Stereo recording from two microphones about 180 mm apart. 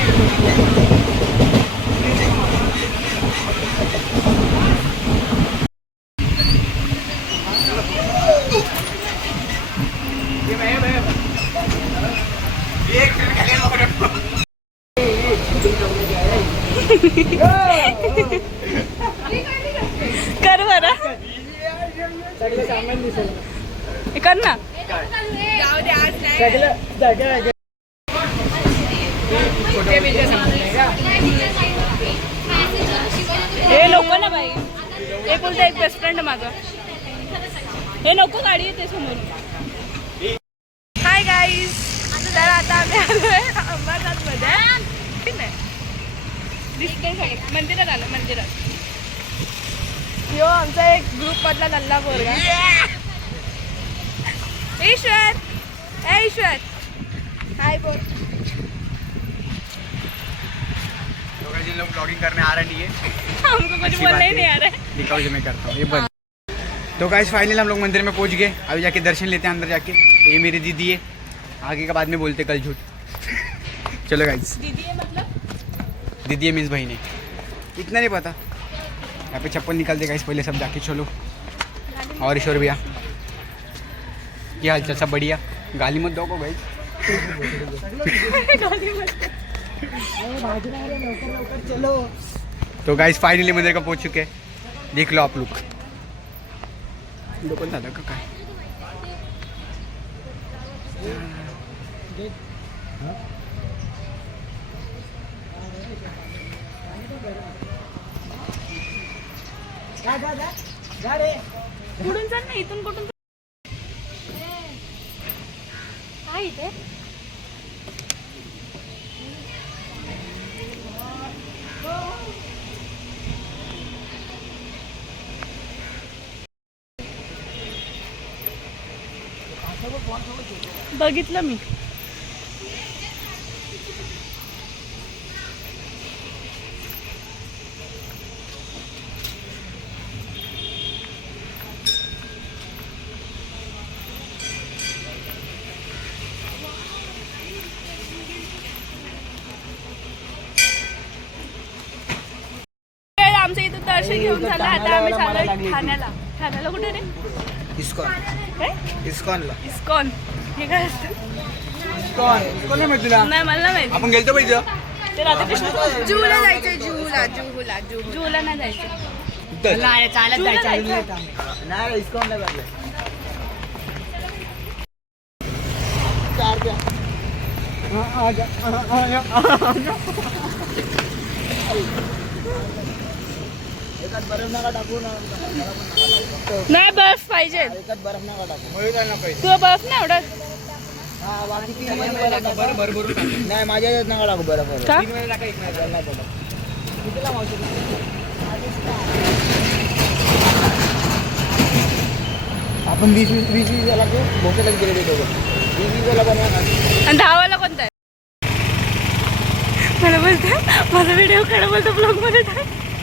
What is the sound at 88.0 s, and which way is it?
Speech, 10° right (ahead or behind).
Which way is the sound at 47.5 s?
45° right (ahead or behind).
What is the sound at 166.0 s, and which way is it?
Speech, 15° right (ahead or behind).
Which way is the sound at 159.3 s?
15° right (ahead or behind).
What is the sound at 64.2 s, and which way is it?
Speech, 35° right (ahead or behind).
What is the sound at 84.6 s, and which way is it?
Speech, 5° left (ahead or behind).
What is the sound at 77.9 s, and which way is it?
Speech, 5° left (ahead or behind).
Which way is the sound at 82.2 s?
5° left (ahead or behind).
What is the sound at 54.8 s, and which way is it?
Speech, 10° left (ahead or behind).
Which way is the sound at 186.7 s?
45° right (ahead or behind).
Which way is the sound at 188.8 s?
65° right (ahead or behind).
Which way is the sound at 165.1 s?
Centre (ahead or behind).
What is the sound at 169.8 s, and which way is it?
A woman's voice, 40° right (ahead or behind).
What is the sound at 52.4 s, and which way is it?
A man's voice, 5° right (ahead or behind).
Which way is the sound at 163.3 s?
Centre (ahead or behind).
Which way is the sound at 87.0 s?
5° right (ahead or behind).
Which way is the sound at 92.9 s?
5° right (ahead or behind).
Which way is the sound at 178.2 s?
25° left (ahead or behind).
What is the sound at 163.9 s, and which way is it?
Speech, 35° right (ahead or behind).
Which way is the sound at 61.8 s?
5° right (ahead or behind).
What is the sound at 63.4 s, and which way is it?
Speech, 25° right (ahead or behind).